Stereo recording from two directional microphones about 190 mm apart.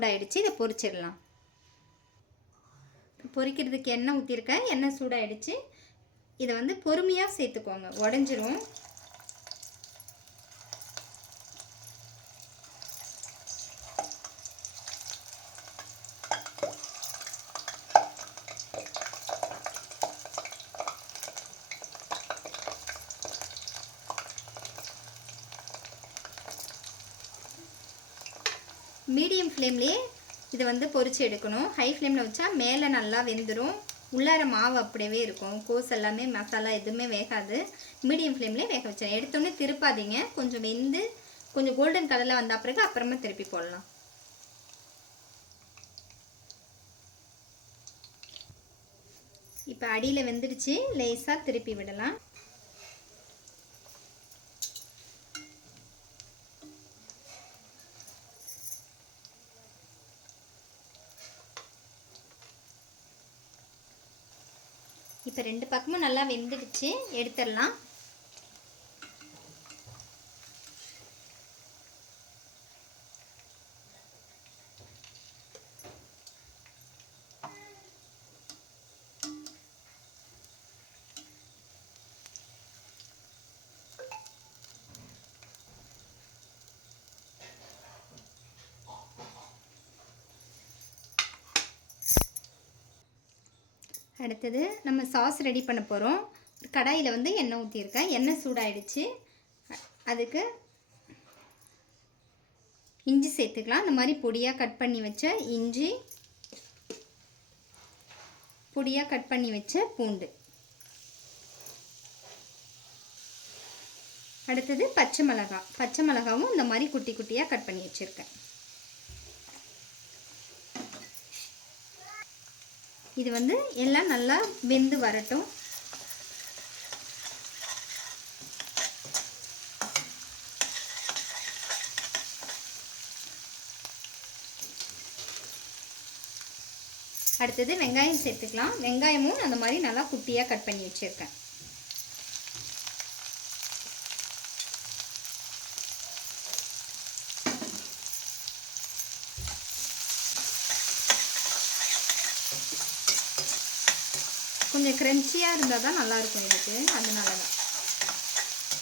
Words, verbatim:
சூடாயிடுச்சு, இதை பொரிச்சிடலாம். பொரிக்கிறதுக்கு எண்ணெய் ஊற்றிருக்கேன், எண்ணெய் சூடாயிடுச்சு. இதை வந்து பொறுமையாக சேர்த்துக்கோங்க, உடஞ்சிரும். மீடியம் ஃப்ளேம்லேயே இதை வந்து பொரிச்சு எடுக்கணும். ஹை ஃப்ளேமில் வச்சா மேலே நல்லா வெந்துடும், உள்ளார மாவு அப்படியே இருக்கும், கோஸ் எல்லாமே மசாலா எதுவுமே வேகாது. மீடியம் ஃப்ளேம்லேயே வேக வச்சிடலாம். எடுத்தோடனே திருப்பாதீங்க, கொஞ்சம் வெந்து கொஞ்சம் கோல்டன் கலரில் வந்த பிறகு அப்புறமா திருப்பி போடலாம். இப்போ அடியில் வெந்துடுச்சு, லேசாக திருப்பி விடலாம். இப்போ ரெண்டு பக்கமும் நல்லா வெந்துடுச்சு, எடுத்துடலாம். அடுத்தது நம்ம சாஸ் ரெடி பண்ண போகிறோம். கடாயில் வந்து எண்ணெய் ஊற்றியிருக்கேன், எண்ணெய் சூடாயிடுச்சு. அதுக்கு இஞ்சி சேர்த்துக்கலாம். இந்த மாதிரி பொடியாக கட் பண்ணி வச்ச இஞ்சி, பொடியாக கட் பண்ணி வச்ச பூண்டு. அடுத்தது பச்சை மிளகாய், பச்சை மிளகாவும் இந்த மாதிரி குட்டி குட்டியாக கட் பண்ணி வச்சுருக்கேன். இது வந்து எல்லாம் நல்லா வெந்து வரட்டும். அடுத்தது வெங்காயம் சேர்த்துக்கலாம். வெங்காயமும் அந்த மாதிரி நல்லா குட்டியாக கட் பண்ணி வச்சுருக்கேன். கொஞ்சம் க்ரன்ச்சியாக இருந்தால் தான் நல்லாயிருக்கும் இதுக்கு, அதனால தான்.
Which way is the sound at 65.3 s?
45° left (ahead or behind).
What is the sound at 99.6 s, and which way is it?
Dog, 55° left (ahead or behind).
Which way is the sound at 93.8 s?
50° left (ahead or behind).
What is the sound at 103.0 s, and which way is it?
Speech, 50° left (ahead or behind).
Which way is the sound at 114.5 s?
60° left (ahead or behind).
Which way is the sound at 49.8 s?
65° left (ahead or behind).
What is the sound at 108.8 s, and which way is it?
Speech, 55° left (ahead or behind).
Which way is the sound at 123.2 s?
55° left (ahead or behind).